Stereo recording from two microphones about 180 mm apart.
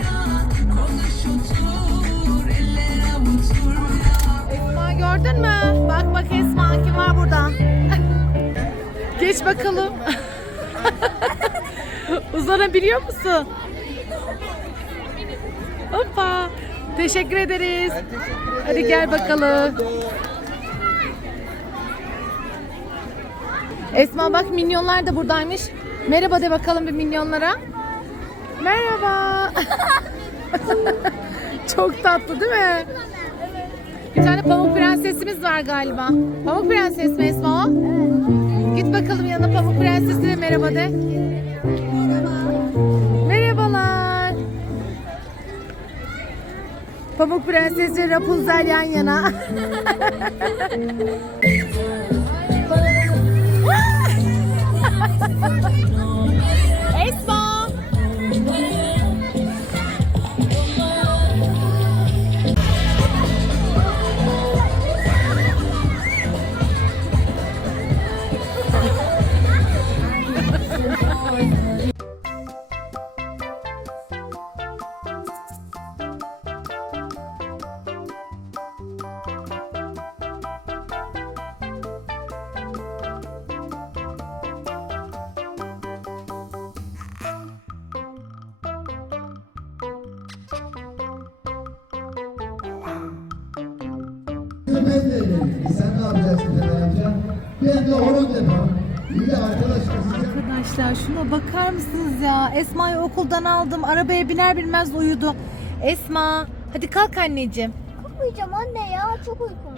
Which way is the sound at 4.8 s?
Centre (ahead or behind).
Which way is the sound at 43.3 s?
10° left (ahead or behind).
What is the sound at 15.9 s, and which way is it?
Speech, 5° left (ahead or behind).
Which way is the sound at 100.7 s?
25° right (ahead or behind).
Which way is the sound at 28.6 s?
10° left (ahead or behind).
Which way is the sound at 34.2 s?
Centre (ahead or behind).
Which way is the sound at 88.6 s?
Centre (ahead or behind).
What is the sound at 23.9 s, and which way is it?
Speech, 15° left (ahead or behind).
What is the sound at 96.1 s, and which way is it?
Speech, centre (ahead or behind).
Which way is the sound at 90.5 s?
Centre (ahead or behind).